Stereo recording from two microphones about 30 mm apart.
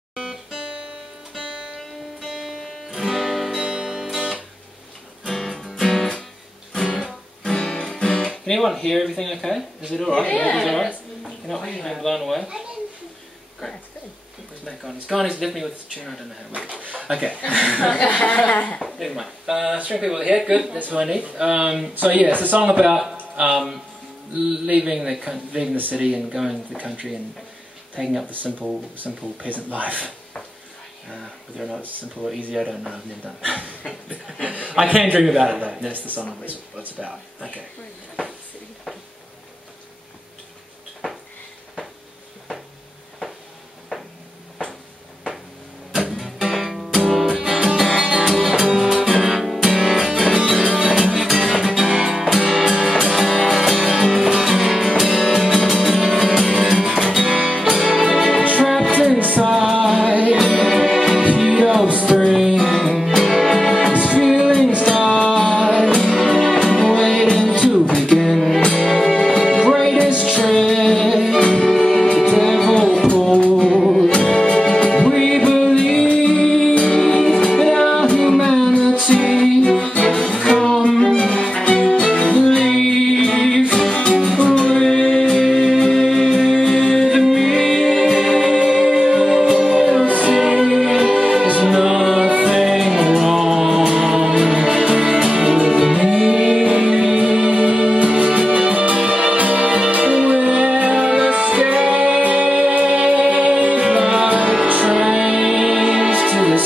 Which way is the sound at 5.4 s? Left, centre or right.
Centre.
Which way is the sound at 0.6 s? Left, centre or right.
Right.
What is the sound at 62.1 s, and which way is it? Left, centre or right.
Music, centre.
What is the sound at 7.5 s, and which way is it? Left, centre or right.
Guitar, left.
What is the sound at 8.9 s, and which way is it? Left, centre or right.
Speech, centre.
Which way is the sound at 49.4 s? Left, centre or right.
Centre.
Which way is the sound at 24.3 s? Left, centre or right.
Right.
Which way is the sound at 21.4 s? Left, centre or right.
Right.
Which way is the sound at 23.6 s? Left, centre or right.
Centre.